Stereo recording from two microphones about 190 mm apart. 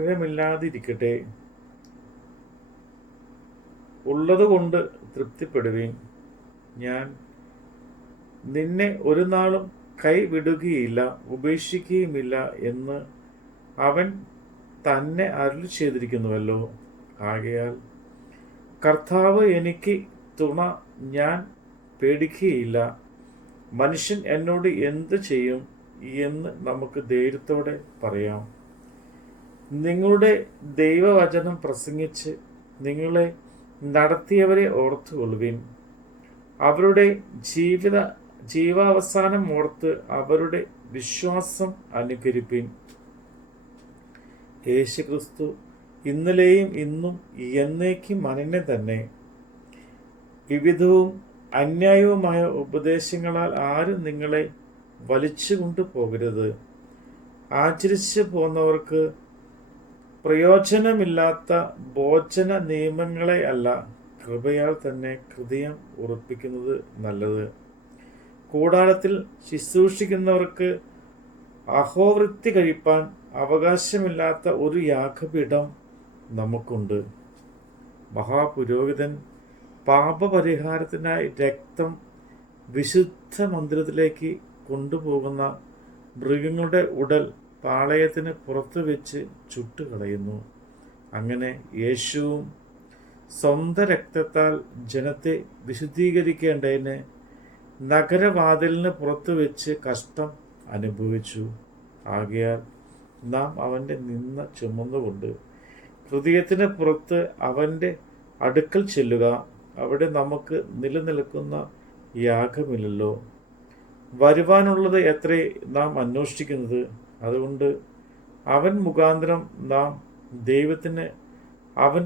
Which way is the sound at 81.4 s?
40° right (ahead or behind).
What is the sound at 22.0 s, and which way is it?
Speech, 45° right (ahead or behind).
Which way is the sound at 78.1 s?
45° right (ahead or behind).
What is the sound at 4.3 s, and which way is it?
Speech, 45° right (ahead or behind).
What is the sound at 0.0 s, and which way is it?
Speech, 45° right (ahead or behind).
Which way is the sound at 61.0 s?
45° right (ahead or behind).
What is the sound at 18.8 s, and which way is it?
Speech, 45° right (ahead or behind).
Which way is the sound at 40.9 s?
45° right (ahead or behind).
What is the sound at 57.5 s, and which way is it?
Speech, 45° right (ahead or behind).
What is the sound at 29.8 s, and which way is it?
Speech, 45° right (ahead or behind).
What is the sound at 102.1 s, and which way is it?
A man's voice, 40° right (ahead or behind).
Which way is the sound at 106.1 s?
40° right (ahead or behind).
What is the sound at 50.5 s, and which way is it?
Speech, 45° right (ahead or behind).